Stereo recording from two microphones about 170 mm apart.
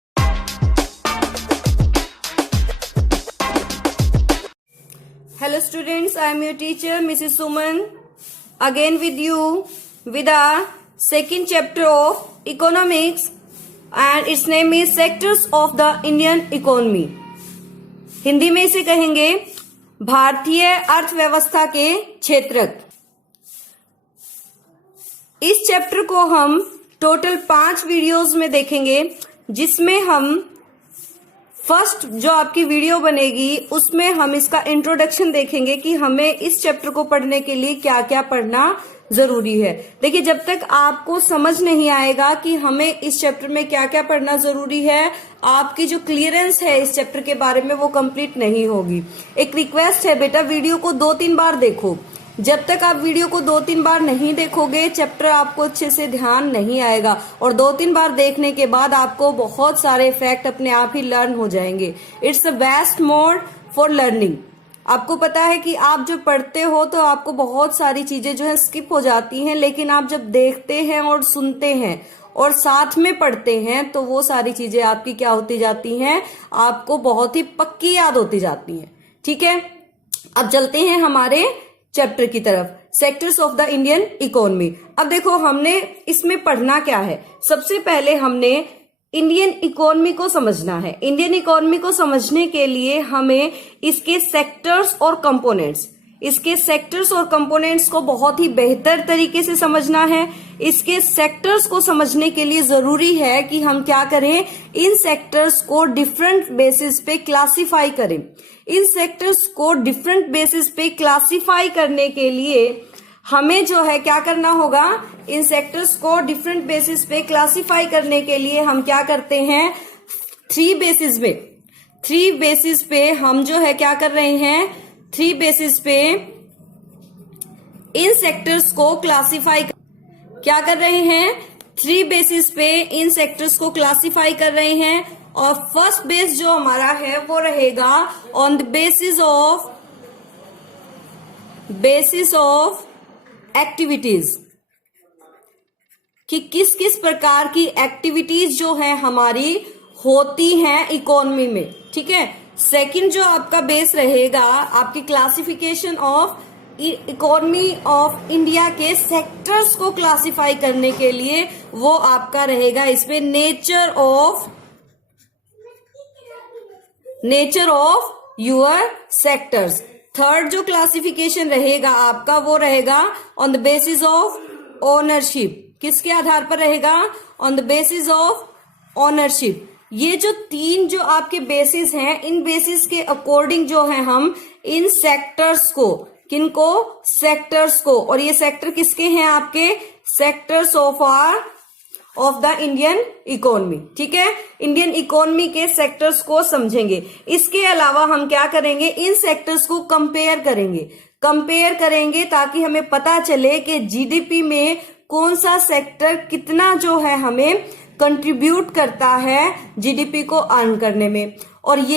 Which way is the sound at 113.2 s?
10° left (ahead or behind).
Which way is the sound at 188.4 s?
20° left (ahead or behind).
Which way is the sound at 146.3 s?
30° left (ahead or behind).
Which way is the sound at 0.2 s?
Centre (ahead or behind).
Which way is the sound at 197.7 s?
5° left (ahead or behind).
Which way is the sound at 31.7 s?
15° left (ahead or behind).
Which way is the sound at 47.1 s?
20° left (ahead or behind).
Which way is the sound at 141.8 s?
35° left (ahead or behind).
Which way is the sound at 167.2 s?
30° left (ahead or behind).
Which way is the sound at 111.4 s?
Centre (ahead or behind).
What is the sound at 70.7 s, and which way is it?
A woman's voice, 20° left (ahead or behind).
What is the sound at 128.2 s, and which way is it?
A woman's voice, 35° left (ahead or behind).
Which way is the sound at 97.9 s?
15° left (ahead or behind).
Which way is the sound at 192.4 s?
15° left (ahead or behind).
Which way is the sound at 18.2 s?
5° left (ahead or behind).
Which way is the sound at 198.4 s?
10° left (ahead or behind).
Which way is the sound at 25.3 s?
15° left (ahead or behind).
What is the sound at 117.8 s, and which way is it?
A woman's voice, 15° left (ahead or behind).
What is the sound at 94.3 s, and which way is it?
A woman's voice, 5° right (ahead or behind).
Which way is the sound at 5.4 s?
10° left (ahead or behind).